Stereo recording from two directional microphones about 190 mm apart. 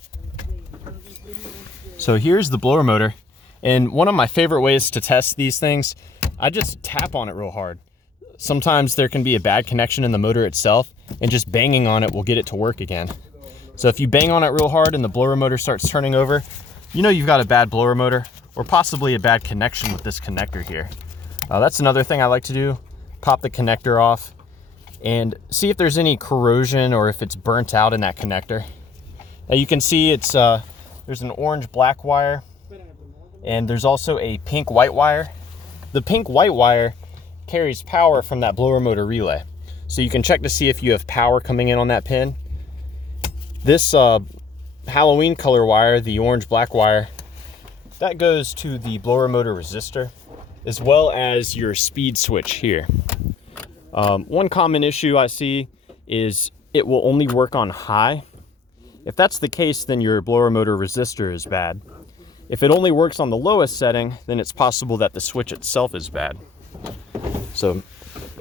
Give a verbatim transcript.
So here's the blower motor. And one of my favorite ways to test these things, I just tap on it real hard. Sometimes there can be a bad connection in the motor itself, and just banging on it will get it to work again. So if you bang on it real hard and the blower motor starts turning over, you know you've got a bad blower motor, or possibly a bad connection with this connector here. Uh, that's another thing I like to do. Pop the connector off and see if there's any corrosion or if it's burnt out in that connector. Now you can see it's uh, there's an orange black wire, and there's also a pink white wire. The pink white wire carries power from that blower motor relay. So you can check to see if you have power coming in on that pin. This uh, Halloween color wire, the orange black wire, that goes to the blower motor resistor, as well as your speed switch here. Um, one common issue I see is it will only work on high. If that's the case, then your blower motor resistor is bad. If it only works on the lowest setting, then it's possible that the switch itself is bad. So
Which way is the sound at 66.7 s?
20° right (ahead or behind).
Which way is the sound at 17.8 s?
10° left (ahead or behind).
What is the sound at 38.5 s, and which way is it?
Speech, 30° left (ahead or behind).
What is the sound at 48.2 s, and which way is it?
Speech, 20° left (ahead or behind).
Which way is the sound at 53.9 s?
25° left (ahead or behind).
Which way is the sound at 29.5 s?
40° left (ahead or behind).